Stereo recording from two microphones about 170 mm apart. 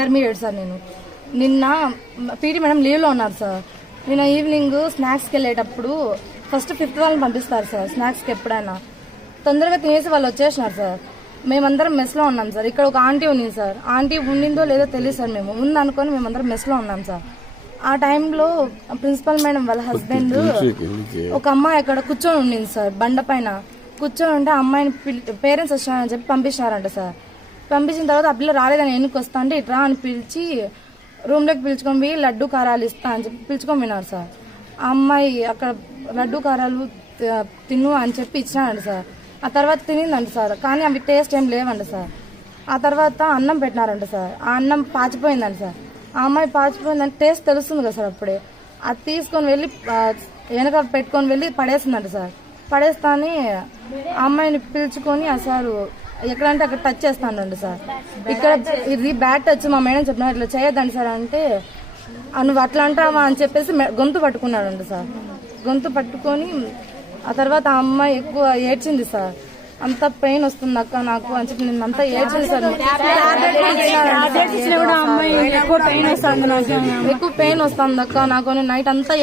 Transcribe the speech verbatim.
Intermediate sir. నేను నిన్న PT madam లీవ్లో ఉన్నారు సార్. నిన్న ఈవినింగ్ స్నాక్స్కి వెళ్ళేటప్పుడు ఫస్ట్ ఫిఫ్త్ వాళ్ళని పంపిస్తారు సార్ స్నాక్స్కి. ఎప్పుడైనా తొందరగా తినేసి వాళ్ళు వచ్చేసినారు సార్. మేమందరం మెస్లో ఉన్నాం సార్. ఇక్కడ ఒక ఆంటీ ఉంది సార్. ఆంటీ ఉండిందో లేదో తెలియదు సార్. మేము ఉందనుకొని మేమందరం మెస్లో ఉన్నాం సార్. ఆ టైంలో ప్రిన్సిపల్ మేడం వాళ్ళ హస్బెండ్ ఒక అమ్మాయి అక్కడ కూర్చొని ఉండింది సార్. బండ పైన కూర్చొని ఉంటే అమ్మాయిని పేరెంట్స్ వచ్చారని చెప్పి పంపించారంట సార్. పంపించిన తర్వాత ఆ పిల్ల రాలేదని ఎన్నికి వస్తా అంటే ఇట్రా అని పిలిచి రూమ్లోకి పిలుచుకొని పోయి లడ్డు కారాలు ఇస్తా అని చెప్పి పిలుచుకొని పోయినారు సార్. ఆ అమ్మాయి అక్కడ లడ్డు కారాలు తిను అని చెప్పి ఇచ్చినారంట సార్. ఆ తర్వాత తినిందంట సార్. కానీ అవి టేస్ట్ ఏం లేవంట సార్. ఆ తర్వాత అన్నం పెట్టినారంట సార్. ఆ అన్నం పాచిపోయిందంట సార్. ఆ అమ్మాయి పాచిపోయిందంటే టేస్ట్ తెలుస్తుంది కదా సార్. అప్పుడే అది తీసుకొని వెళ్ళి వెనక పెట్టుకొని వెళ్ళి పడేసిందంట సార్. పడేస్తాని ఆ అమ్మాయిని పిలుచుకొని ఆ సారు ఎక్కడంటే అక్కడ టచ్ చేస్తానండి సార్. ఇక్కడ ఇది బ్యాట్ టచ్ మా మేడం చెప్పినారు ఇట్లా చేయొద్దండి సార్ అంటే నువ్వు అట్లా అంటావా అని చెప్పేసి గొంతు పట్టుకున్నాడండి సార్. గొంతు పట్టుకొని ఆ తర్వాత ఆ అమ్మాయి ఎక్కువ ఏడ్చింది సార్. అంత పెయిన్ వస్తుంది అక్క నాకు అని చెప్పి నేను అంతా ఏడ్చింది సార్. ఎక్కువ పెయిన్ వస్తుంది అక్క నాకు నైట్ అంతా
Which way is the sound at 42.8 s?
15° right (ahead or behind).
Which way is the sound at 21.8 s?
20° right (ahead or behind).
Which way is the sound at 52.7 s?
15° right (ahead or behind).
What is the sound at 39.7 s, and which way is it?
A woman's voice, 25° right (ahead or behind).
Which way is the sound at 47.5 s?
25° right (ahead or behind).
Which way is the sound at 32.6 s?
15° right (ahead or behind).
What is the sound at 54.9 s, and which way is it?
A woman's voice, 25° right (ahead or behind).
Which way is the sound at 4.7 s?
25° right (ahead or behind).